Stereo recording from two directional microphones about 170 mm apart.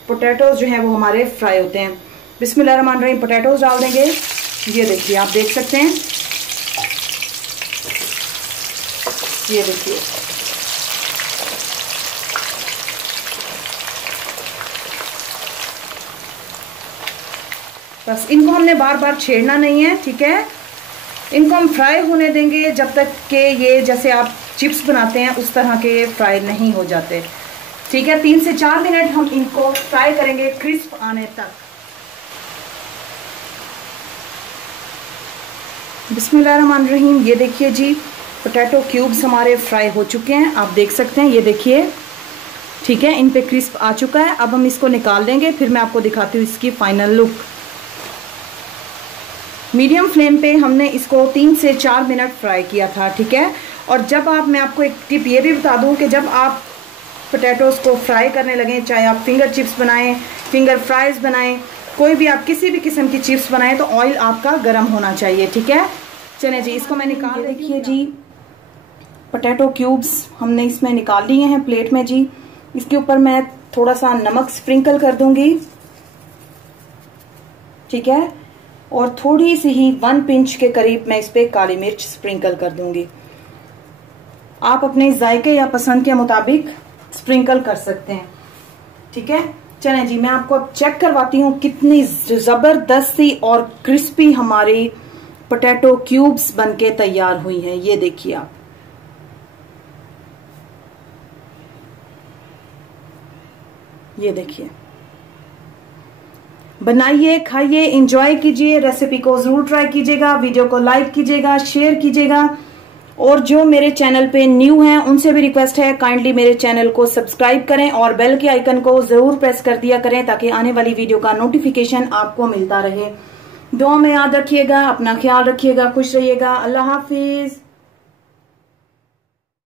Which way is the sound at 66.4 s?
35° right (ahead or behind).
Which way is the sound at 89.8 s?
45° left (ahead or behind).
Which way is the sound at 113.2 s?
40° left (ahead or behind).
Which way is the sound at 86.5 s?
30° left (ahead or behind).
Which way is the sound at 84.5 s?
30° left (ahead or behind).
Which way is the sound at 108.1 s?
25° left (ahead or behind).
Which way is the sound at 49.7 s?
40° right (ahead or behind).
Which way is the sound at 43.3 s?
35° right (ahead or behind).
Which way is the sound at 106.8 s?
30° left (ahead or behind).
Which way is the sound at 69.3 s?
30° left (ahead or behind).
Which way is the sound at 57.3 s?
55° right (ahead or behind).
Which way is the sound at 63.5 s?
55° right (ahead or behind).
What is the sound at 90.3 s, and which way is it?
A woman's voice, 30° left (ahead or behind).